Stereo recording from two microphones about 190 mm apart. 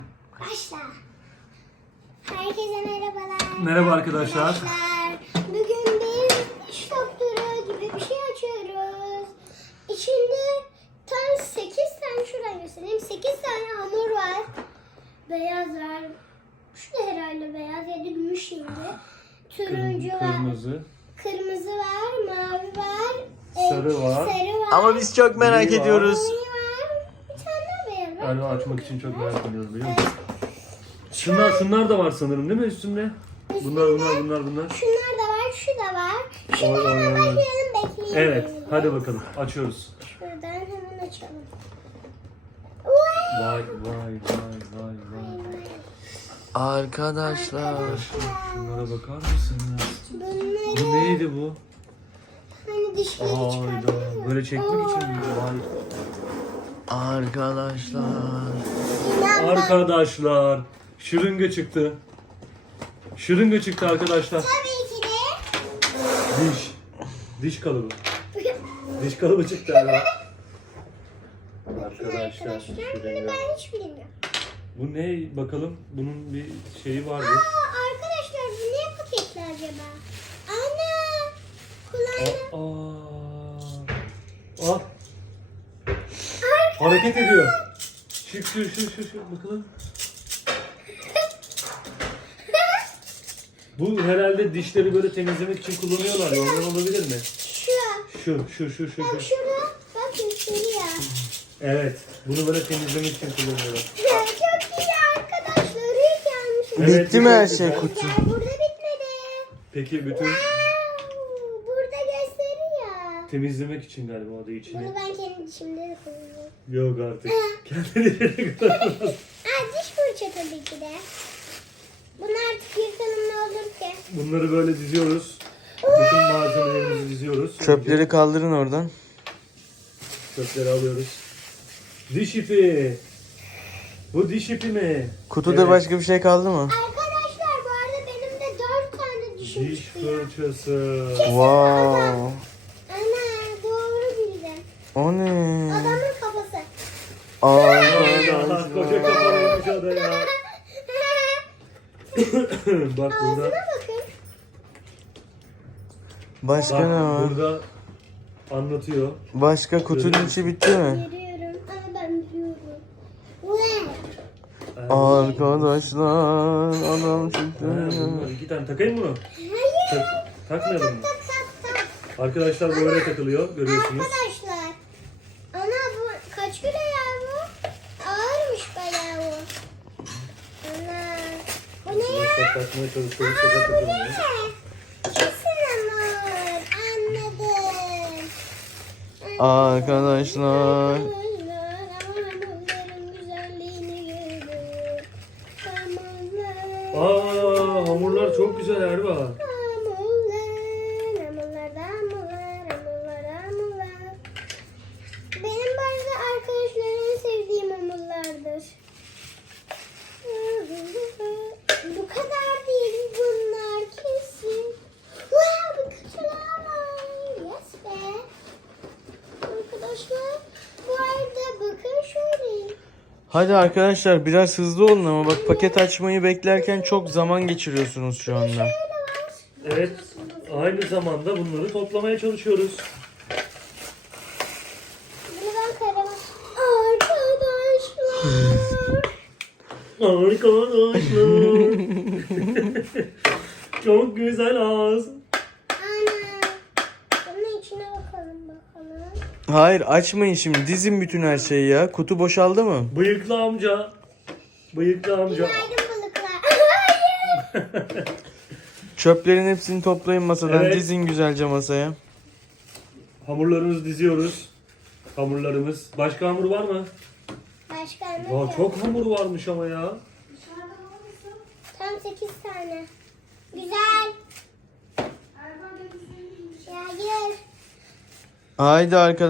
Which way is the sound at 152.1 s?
Centre (ahead or behind).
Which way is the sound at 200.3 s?
15° right (ahead or behind).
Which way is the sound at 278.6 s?
5° right (ahead or behind).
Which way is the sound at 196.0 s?
15° right (ahead or behind).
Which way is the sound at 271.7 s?
10° right (ahead or behind).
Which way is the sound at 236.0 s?
Centre (ahead or behind).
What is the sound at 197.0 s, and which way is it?
Mantra, centre (ahead or behind).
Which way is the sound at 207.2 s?
15° right (ahead or behind).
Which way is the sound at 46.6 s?
5° right (ahead or behind).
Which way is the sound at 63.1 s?
Centre (ahead or behind).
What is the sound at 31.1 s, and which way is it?
A man's voice, centre (ahead or behind).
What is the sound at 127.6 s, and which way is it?
Speech, 15° right (ahead or behind).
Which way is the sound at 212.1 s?
15° right (ahead or behind).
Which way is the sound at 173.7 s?
5° right (ahead or behind).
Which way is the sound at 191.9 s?
Centre (ahead or behind).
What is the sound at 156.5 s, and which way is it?
Speech, 15° right (ahead or behind).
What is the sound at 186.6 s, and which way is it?
Child singing, centre (ahead or behind).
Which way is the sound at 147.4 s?
15° right (ahead or behind).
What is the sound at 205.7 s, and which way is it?
Child singing, 15° right (ahead or behind).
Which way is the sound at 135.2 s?
15° right (ahead or behind).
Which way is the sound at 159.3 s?
15° right (ahead or behind).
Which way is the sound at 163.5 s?
20° right (ahead or behind).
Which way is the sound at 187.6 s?
15° right (ahead or behind).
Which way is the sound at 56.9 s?
Centre (ahead or behind).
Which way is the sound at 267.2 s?
15° right (ahead or behind).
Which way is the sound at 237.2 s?
20° right (ahead or behind).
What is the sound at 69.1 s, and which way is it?
Mantra, centre (ahead or behind).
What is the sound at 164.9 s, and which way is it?
Music, 15° right (ahead or behind).